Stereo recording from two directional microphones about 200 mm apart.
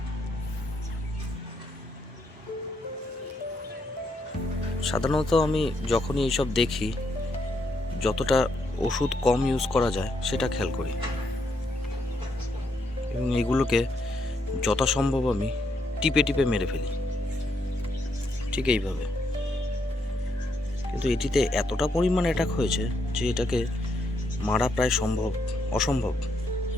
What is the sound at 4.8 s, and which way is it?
Speech, centre (ahead or behind).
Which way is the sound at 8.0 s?
Centre (ahead or behind).